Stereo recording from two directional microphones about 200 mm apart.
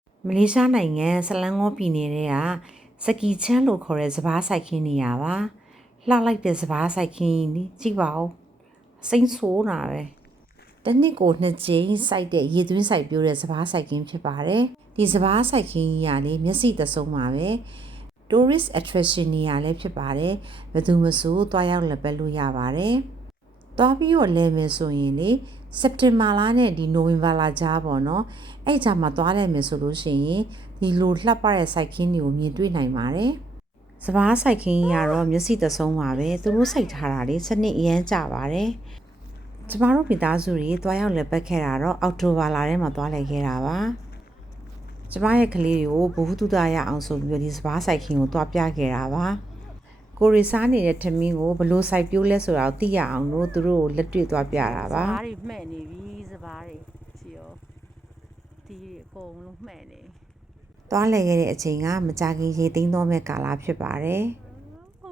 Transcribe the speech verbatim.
မလေးရှားနိုင်ငံဆလန်းဂေါပြည်နယ်ကစကီချမ်းလို့ခေါ်တဲ့စပားစိုက်ခင်းနေရပါလှလိုက်တဲ့စပားစိုက်ခင်းကြည့်ပါဦးစိမ့်ဆိုးတာပဲတနစ်ကိုနှစ်ကြိမ်စိုက်တဲ့ရေသွင်းစိုက်ပြိုးတဲ့စပားစိုက်ခင်းဖြစ်ပါတယ်ဒီစပားစိုက်ခင်းကြီးကလေမျက်စိတဆုံးပါပဲ tourist attraction နေရာလည်းဖြစ်ပါတယ်ဘယ်သူမှဆိုသွားရောက်လက်ပတ်လို့ရပါတယ်သွားပြီးတော့လဲမယ်ဆိုရင်လေစက်တင်ဘာလနဲ့ဒီနိုဝင်ဘာလကြားပေါ့နော်အဲ့ကြမှာသွားလိုက်မယ်ဆိုလို့ရှိရင်ဒီလိုလှပတဲ့စိုက်ခင်းတွေကိုမြင်တွေ့နိုင်ပါတယ်စပားစိုက်ခင်းကြီးကတော့မျက်စိတဆုံးပါပဲသူတို့စိုက်ထားတာလေစနစ်အရန်ကြပါတယ်ကျမတို့မိသားစုတွေသွားရောက်လက်ပတ်ခဲ့တာတော့အောက်တိုဘာလထဲမှာသွားလိုက်ခဲ့တာပါကျမရဲ့ကလေးတွေကိုဘ ഹു တုဒရအောင်ဆိုပြီးဒီစပားစိုက်ခင်းကိုသွားပြခဲ့တာပါကိုရီစားနေတဲ့ထမင်းကိုဘလို့စိုက်ပြိုးလဲဆိုတာကိုသိရအောင်လို့သူတို့လက်တွေ့သွားပြတာပါစပားတွေမှဲ့နေပြီစပားတွေကြည့်ရောဒီအကုန်လုံးမှဲ့နေသွားလဲခဲ့တဲ့အချိန်ကမကြခင်ရေသိမ်းတော့မဲ့ကာလဖြစ်ပါတယ်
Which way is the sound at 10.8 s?
25° right (ahead or behind).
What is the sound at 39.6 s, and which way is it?
A woman's voice, 10° right (ahead or behind).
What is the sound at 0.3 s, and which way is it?
A woman's voice, 5° right (ahead or behind).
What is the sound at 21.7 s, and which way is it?
A woman's voice, 25° right (ahead or behind).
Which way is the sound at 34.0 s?
5° right (ahead or behind).